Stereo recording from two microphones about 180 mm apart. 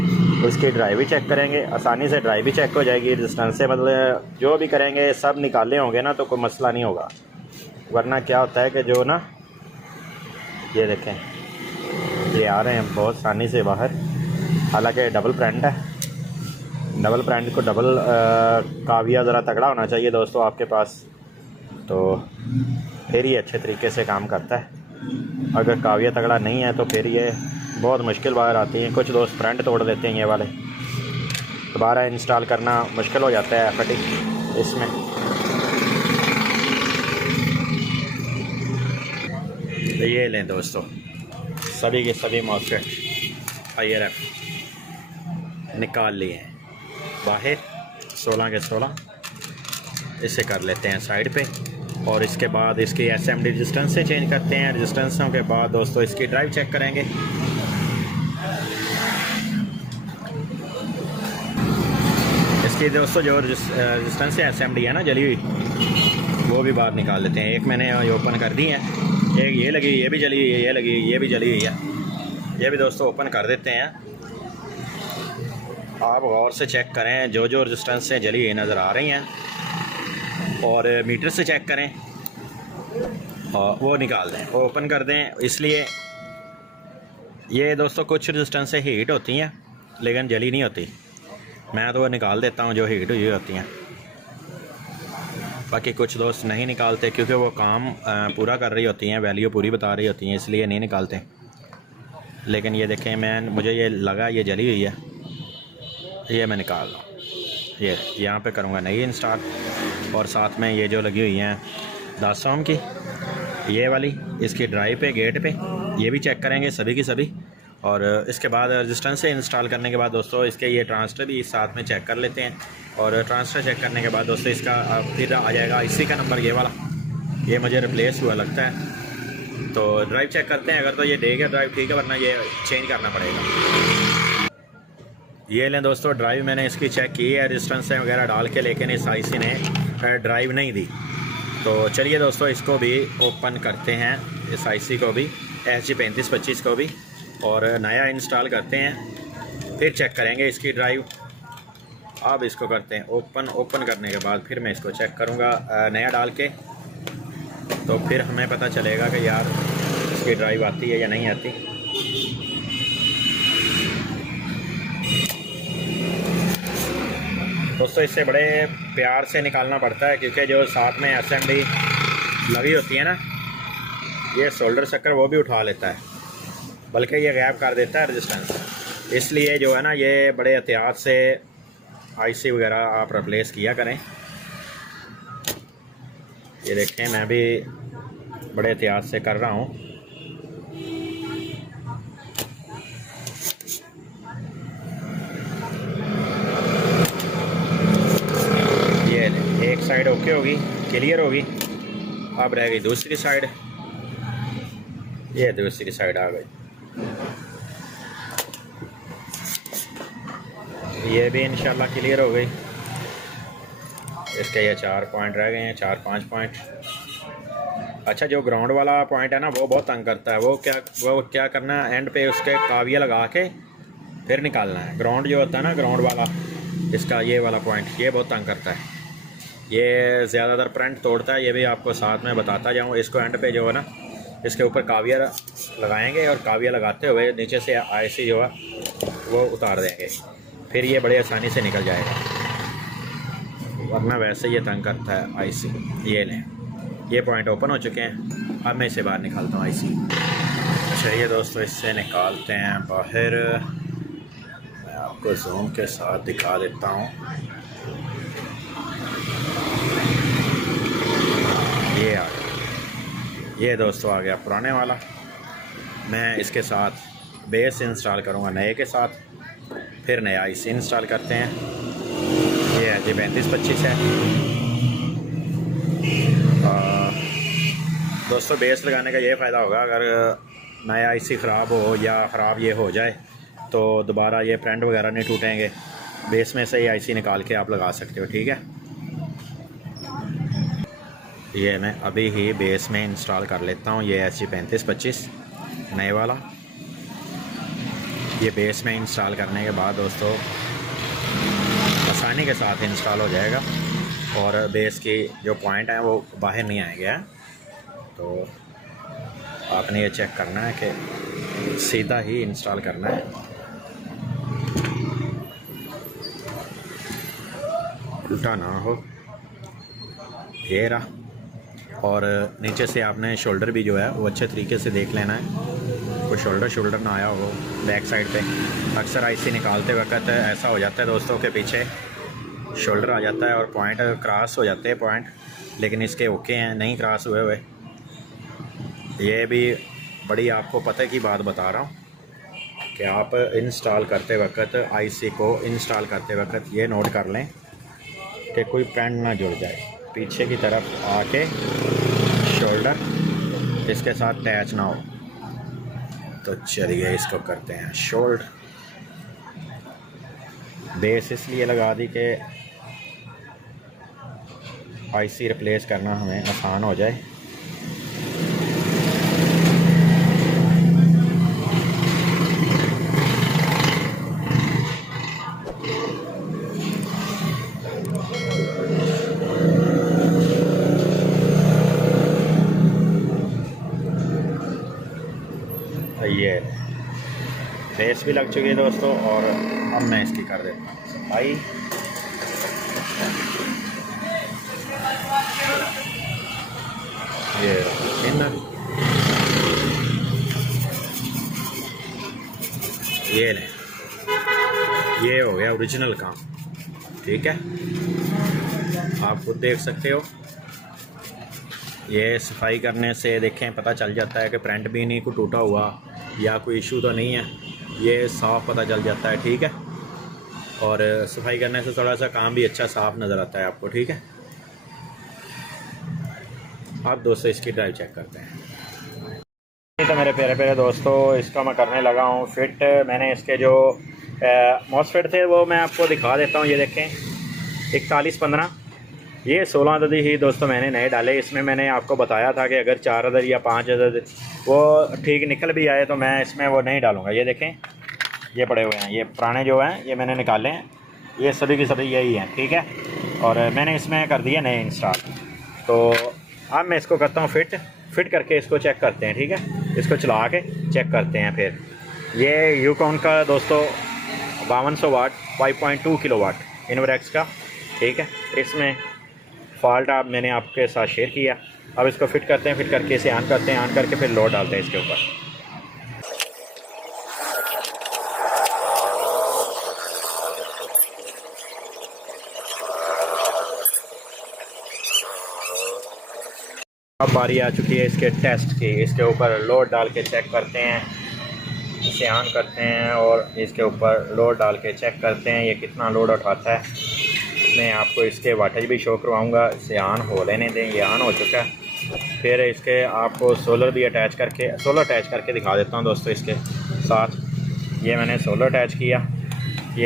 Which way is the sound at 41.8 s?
35° right (ahead or behind).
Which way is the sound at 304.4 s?
70° right (ahead or behind).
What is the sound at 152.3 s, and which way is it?
Speech, 75° right (ahead or behind).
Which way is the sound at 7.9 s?
15° right (ahead or behind).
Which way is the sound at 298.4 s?
75° right (ahead or behind).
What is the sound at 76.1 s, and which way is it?
Speech, 65° right (ahead or behind).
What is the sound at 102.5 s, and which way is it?
Speech, 70° right (ahead or behind).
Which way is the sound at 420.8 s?
70° right (ahead or behind).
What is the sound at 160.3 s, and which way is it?
Speech, 65° right (ahead or behind).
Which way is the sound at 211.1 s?
60° right (ahead or behind).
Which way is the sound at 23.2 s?
15° right (ahead or behind).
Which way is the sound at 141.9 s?
75° right (ahead or behind).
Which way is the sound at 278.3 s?
70° right (ahead or behind).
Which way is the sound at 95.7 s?
70° right (ahead or behind).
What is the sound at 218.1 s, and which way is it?
Speech, 65° right (ahead or behind).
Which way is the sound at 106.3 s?
70° right (ahead or behind).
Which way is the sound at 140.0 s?
75° right (ahead or behind).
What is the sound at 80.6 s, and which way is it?
Speech, 70° right (ahead or behind).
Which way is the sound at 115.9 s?
70° right (ahead or behind).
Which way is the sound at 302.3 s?
65° right (ahead or behind).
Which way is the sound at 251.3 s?
70° right (ahead or behind).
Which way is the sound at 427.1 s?
65° right (ahead or behind).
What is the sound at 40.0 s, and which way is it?
Speech, 60° right (ahead or behind).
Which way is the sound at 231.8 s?
70° right (ahead or behind).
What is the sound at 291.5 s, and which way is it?
Speech, 75° right (ahead or behind).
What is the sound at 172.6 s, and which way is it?
Speech, 75° right (ahead or behind).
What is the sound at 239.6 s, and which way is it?
Speech, 70° right (ahead or behind).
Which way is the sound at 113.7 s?
65° right (ahead or behind).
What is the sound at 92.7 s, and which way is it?
Speech, 70° right (ahead or behind).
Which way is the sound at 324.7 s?
80° right.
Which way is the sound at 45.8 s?
60° right (ahead or behind).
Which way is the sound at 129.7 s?
80° right.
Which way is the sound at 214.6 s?
65° right (ahead or behind).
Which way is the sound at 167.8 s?
60° right (ahead or behind).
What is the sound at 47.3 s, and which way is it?
Speech, 60° right (ahead or behind).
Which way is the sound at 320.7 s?
75° right (ahead or behind).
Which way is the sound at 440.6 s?
5° right (ahead or behind).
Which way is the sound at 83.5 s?
70° right (ahead or behind).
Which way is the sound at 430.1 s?
5° right (ahead or behind).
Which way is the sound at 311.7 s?
65° right (ahead or behind).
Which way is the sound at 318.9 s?
65° right (ahead or behind).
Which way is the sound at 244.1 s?
70° right (ahead or behind).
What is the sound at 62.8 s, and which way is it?
Speech, 75° right (ahead or behind).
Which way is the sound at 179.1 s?
75° right (ahead or behind).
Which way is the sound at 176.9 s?
65° right (ahead or behind).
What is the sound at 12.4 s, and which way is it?
Speech, 15° right (ahead or behind).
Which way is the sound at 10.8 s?
15° right (ahead or behind).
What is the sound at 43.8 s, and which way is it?
Speech, 65° right (ahead or behind).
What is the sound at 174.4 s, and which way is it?
Speech, 60° right (ahead or behind).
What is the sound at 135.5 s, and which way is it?
Speech, 75° right (ahead or behind).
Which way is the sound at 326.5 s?
75° right (ahead or behind).